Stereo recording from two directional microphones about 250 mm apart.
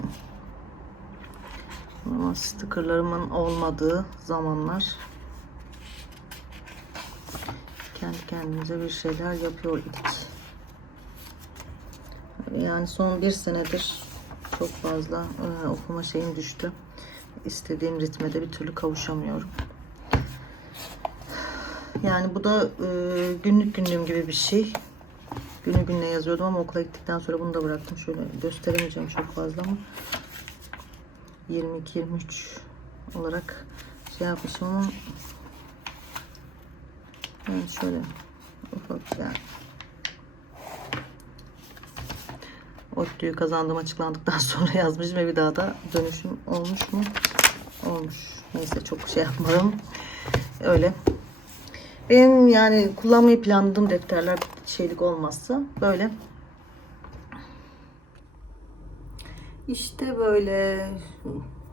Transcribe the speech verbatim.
Ama stickerlarımın olmadığı zamanlar kendi kendimize bir şeyler yapıyor idik. Yani son bir senedir çok fazla e, okuma şeyim düştü. İstediğim ritme de bir türlü kavuşamıyorum. Yani bu da e, günlük günlüğüm gibi bir şey. Günü gününe yazıyordum ama okula gittikten sonra bunu da bıraktım. Şöyle gösteremeyeceğim çok fazla ama yirmi iki yirmi üç olarak şey yapmışım ama yani şöyle ufak yani ODTÜ'yü kazandığım açıklandıktan sonra yazmışım ve bir daha da dönüşüm olmuş mu? Olmuş. Neyse çok şey yapmadım. Öyle. Benim yani kullanmayı planladığım defterler şeylik olmazsa böyle. İşte böyle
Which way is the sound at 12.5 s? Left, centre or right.
Centre.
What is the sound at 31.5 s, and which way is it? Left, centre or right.
Speech, centre.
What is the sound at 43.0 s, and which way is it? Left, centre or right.
Speech, centre.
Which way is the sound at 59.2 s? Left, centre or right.
Centre.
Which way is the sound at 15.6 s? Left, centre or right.
Centre.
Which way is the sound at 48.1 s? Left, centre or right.
Centre.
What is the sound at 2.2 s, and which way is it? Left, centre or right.
Speech, centre.